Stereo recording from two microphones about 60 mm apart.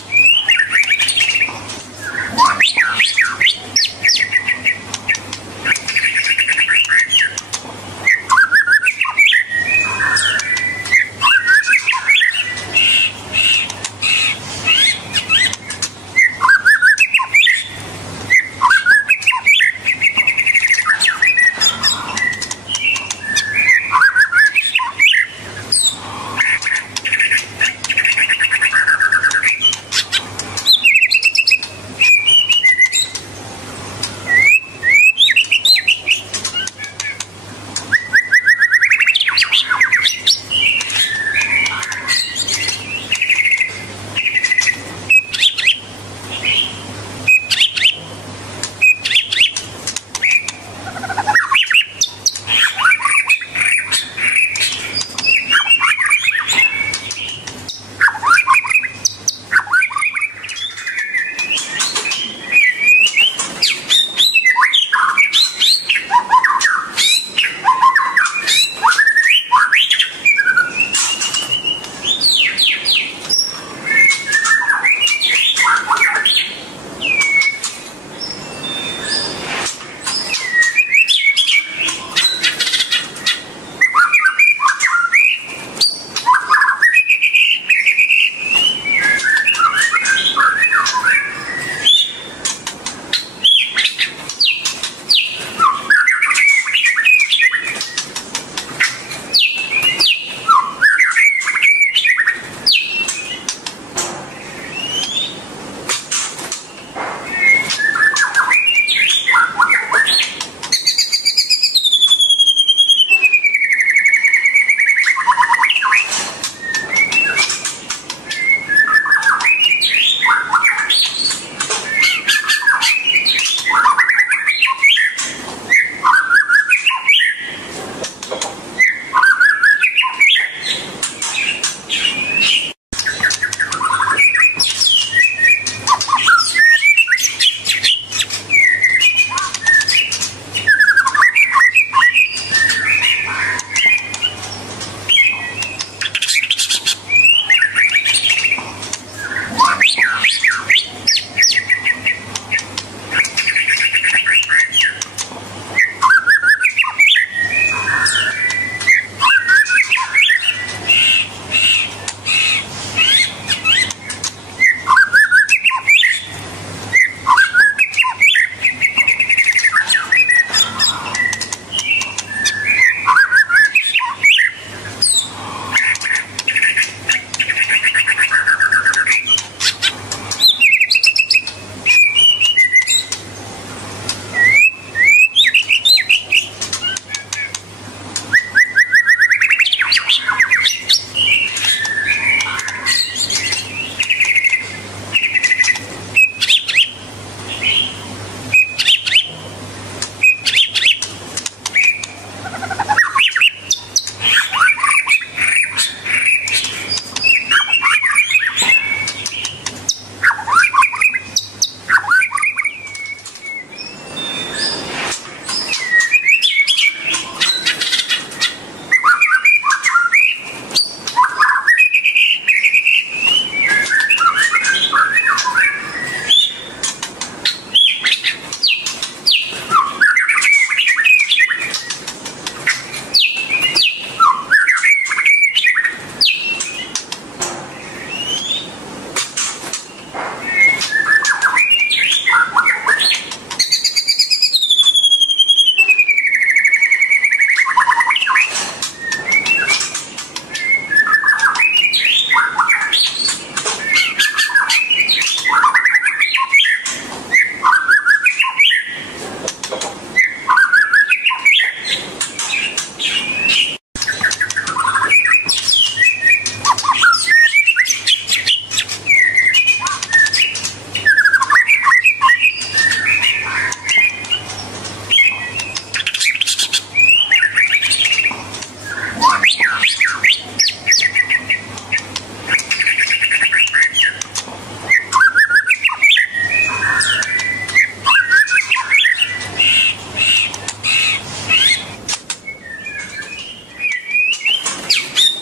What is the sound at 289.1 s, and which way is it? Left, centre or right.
Bird, left.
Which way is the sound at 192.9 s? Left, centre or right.
Left.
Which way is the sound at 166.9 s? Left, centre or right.
Centre.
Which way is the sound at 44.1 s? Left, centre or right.
Left.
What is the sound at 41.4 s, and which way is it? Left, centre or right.
Frog, centre.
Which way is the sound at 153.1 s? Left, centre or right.
Left.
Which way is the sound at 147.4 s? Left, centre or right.
Left.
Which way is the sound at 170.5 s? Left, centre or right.
Left.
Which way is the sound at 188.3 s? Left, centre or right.
Centre.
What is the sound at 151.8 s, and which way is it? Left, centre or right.
Chirp, left.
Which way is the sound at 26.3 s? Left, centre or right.
Left.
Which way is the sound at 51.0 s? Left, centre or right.
Centre.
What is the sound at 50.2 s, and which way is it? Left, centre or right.
Bird, left.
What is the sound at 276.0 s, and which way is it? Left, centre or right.
Bird, centre.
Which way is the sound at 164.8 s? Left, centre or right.
Centre.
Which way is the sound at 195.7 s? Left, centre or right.
Centre.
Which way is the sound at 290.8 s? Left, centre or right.
Left.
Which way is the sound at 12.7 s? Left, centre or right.
Left.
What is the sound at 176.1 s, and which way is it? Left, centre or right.
Bird, left.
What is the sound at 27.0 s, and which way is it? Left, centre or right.
Bird, left.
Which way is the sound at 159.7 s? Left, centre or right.
Centre.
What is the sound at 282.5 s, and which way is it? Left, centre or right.
Bird, left.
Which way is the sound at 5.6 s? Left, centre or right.
Left.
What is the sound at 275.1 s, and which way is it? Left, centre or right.
Bird flight, left.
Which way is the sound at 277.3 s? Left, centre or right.
Left.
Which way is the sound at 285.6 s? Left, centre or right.
Centre.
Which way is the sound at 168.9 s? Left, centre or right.
Left.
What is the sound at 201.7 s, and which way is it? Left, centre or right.
Bird, left.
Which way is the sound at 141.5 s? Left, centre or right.
Centre.